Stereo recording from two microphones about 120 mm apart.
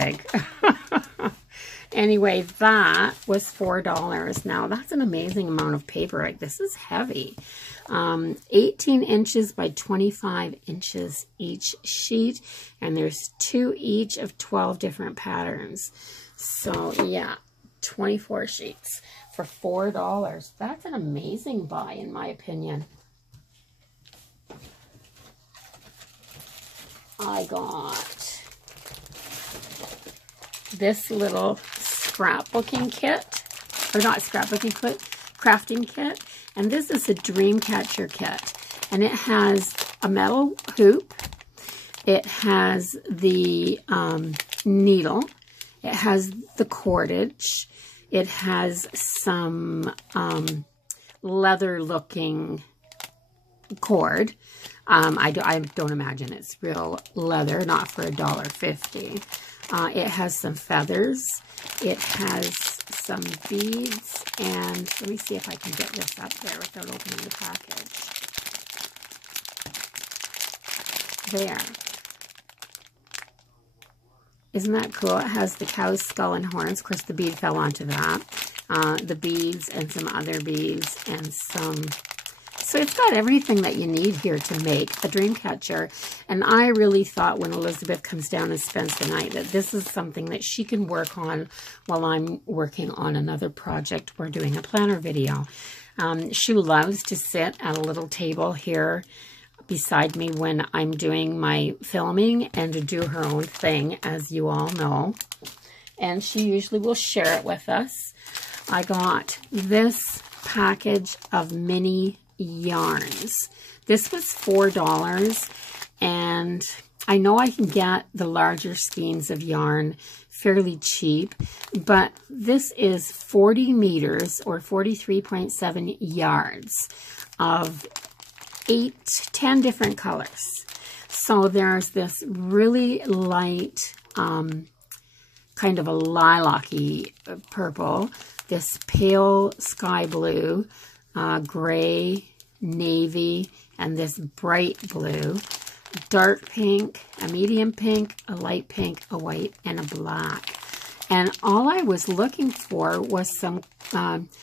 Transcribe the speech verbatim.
big. Anyway, that was four dollars. Now, that's an amazing amount of paper. Like, this is heavy. Um, eighteen inches by twenty-five inches each sheet. And there's two each of twelve different patterns. So, yeah, twenty-four sheets for four dollars. That's an amazing buy, in my opinion. I got this little scrapbooking kit, or not scrapbooking kit, crafting kit, and this is a dream catcher kit, and it has a metal hoop, it has the um, needle, it has the cordage, it has some um, leather looking cord. um, I, do, I don't imagine it's real leather, not for a dollar fifty. Uh, it has some feathers. It has some beads. And let me see if I can get this up there without opening the package. There. Isn't that cool? It has the cow's skull and horns. Of course, the bead fell onto that. Uh, the beads and some other beads and some... So it's got everything that you need here to make a dream catcher. And I really thought when Elizabeth comes down and spends the night that this is something that she can work on while I'm working on another project. We're doing a planner video. Um, she loves to sit at a little table here beside me when I'm doing my filming and to do her own thing, as you all know. And she usually will share it with us. I got this package of mini yarns. This was four dollars, and I know I can get the larger skeins of yarn fairly cheap, but this is forty meters or forty-three point seven yards of eight, ten different colors. So there's this really light, um, kind of a lilac-y purple, this pale sky blue, uh, gray, navy, and this bright blue, dark pink, a medium pink, a light pink, a white, and a black. And all I was looking for was some um,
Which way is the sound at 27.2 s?
50° right (ahead or behind).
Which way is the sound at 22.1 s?
30° right (ahead or behind).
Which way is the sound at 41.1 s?
5° right (ahead or behind).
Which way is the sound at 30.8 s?
Centre (ahead or behind).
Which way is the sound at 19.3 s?
10° right (ahead or behind).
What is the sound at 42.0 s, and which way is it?
Speech, 20° left (ahead or behind).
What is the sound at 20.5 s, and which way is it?
Speech, 25° right (ahead or behind).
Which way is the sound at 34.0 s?
15° left (ahead or behind).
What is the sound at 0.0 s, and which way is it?
Speech, 15° left (ahead or behind).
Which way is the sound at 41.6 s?
20° left (ahead or behind).